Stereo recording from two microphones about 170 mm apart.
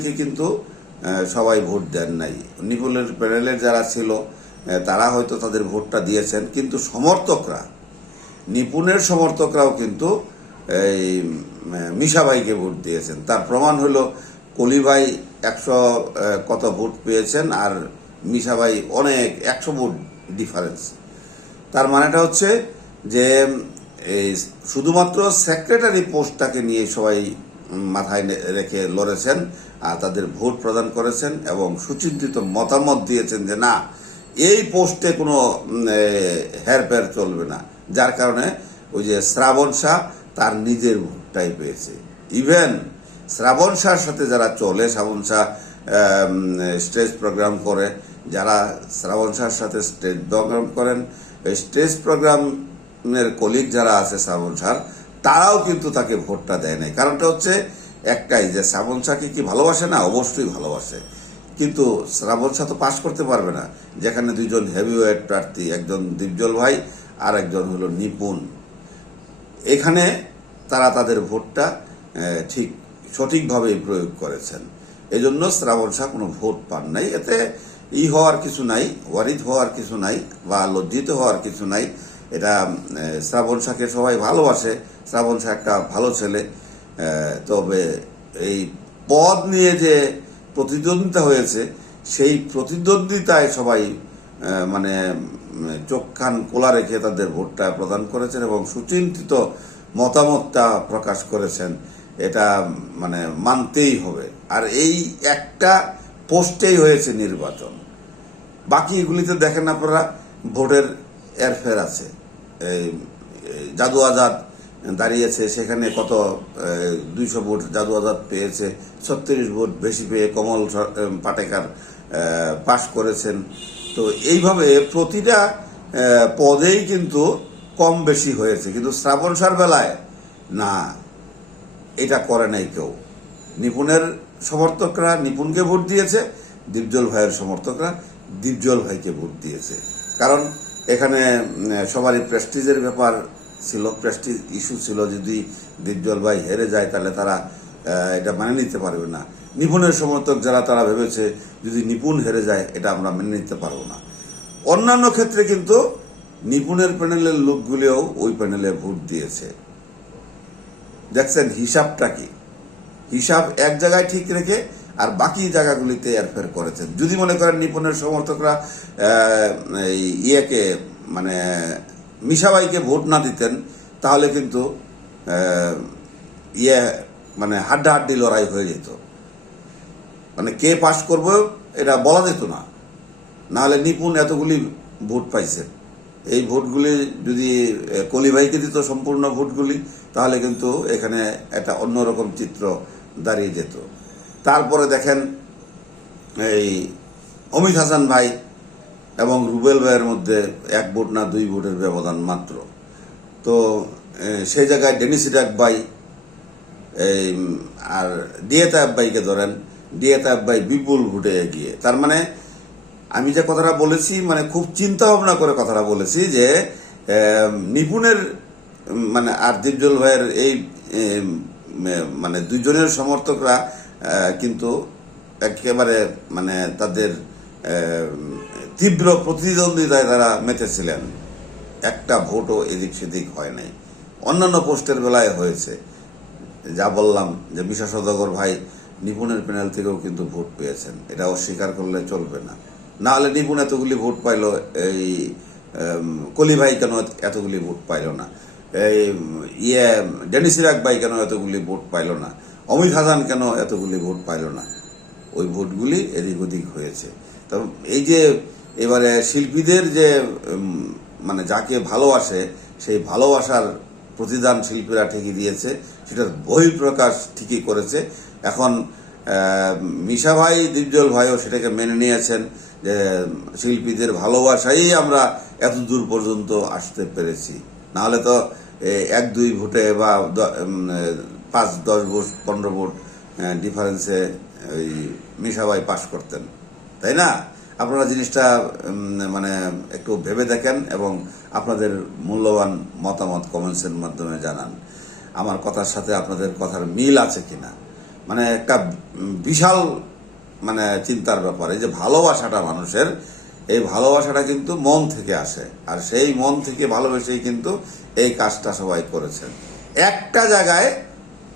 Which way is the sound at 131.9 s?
20° right (ahead or behind).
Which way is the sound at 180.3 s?
20° right (ahead or behind).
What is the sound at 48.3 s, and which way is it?
A man's voice, 20° right (ahead or behind).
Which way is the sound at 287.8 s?
20° right (ahead or behind).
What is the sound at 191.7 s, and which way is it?
A man's voice, 20° right (ahead or behind).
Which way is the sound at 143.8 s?
20° right (ahead or behind).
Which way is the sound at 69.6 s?
20° right (ahead or behind).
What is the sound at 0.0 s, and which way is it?
A man's voice, 20° right (ahead or behind).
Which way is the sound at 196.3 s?
20° right (ahead or behind).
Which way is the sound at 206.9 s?
15° right (ahead or behind).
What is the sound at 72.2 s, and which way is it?
A man's voice, 20° right (ahead or behind).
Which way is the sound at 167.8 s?
20° right (ahead or behind).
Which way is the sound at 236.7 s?
15° right (ahead or behind).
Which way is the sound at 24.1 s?
20° right (ahead or behind).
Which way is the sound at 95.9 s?
20° right (ahead or behind).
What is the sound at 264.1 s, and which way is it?
A man's voice, 20° right (ahead or behind).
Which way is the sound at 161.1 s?
20° right (ahead or behind).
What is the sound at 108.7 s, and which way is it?
A man's voice, 20° right (ahead or behind).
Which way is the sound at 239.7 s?
20° right (ahead or behind).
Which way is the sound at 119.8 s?
20° right (ahead or behind).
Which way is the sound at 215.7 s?
20° right (ahead or behind).